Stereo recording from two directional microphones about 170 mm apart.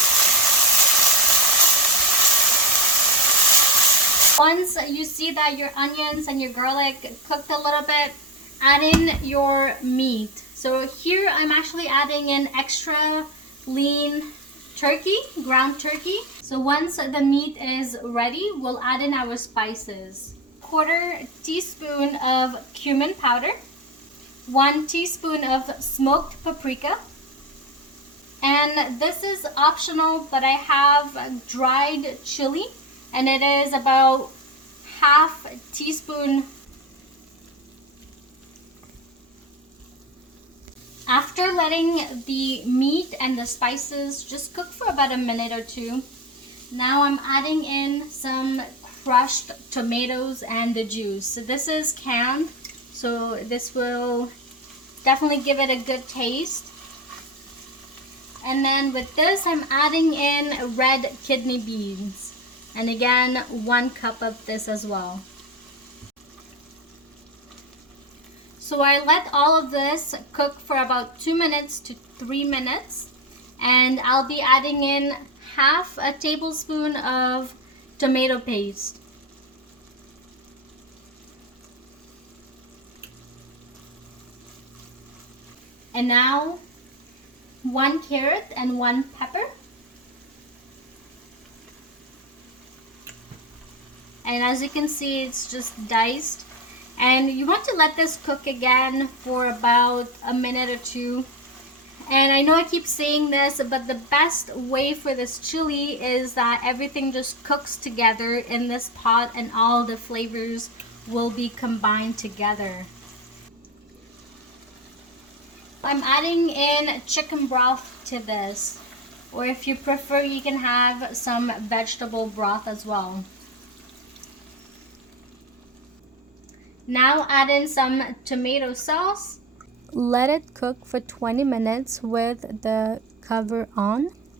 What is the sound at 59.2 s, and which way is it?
A woman's voice, 50° left (ahead or behind).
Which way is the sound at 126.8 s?
50° left (ahead or behind).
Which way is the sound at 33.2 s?
45° left (ahead or behind).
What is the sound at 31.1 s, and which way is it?
A woman's voice, 40° left (ahead or behind).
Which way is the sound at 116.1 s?
40° left (ahead or behind).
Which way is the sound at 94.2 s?
50° left (ahead or behind).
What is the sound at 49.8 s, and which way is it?
A woman's voice, 50° left (ahead or behind).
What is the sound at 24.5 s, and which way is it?
A woman's voice, 45° left (ahead or behind).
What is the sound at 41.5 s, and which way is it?
A woman's voice, 40° left (ahead or behind).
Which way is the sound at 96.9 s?
50° left (ahead or behind).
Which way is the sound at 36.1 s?
40° left (ahead or behind).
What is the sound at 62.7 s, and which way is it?
Speech, 70° left (ahead or behind).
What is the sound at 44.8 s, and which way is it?
Speech, 45° left (ahead or behind).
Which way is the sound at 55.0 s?
50° left (ahead or behind).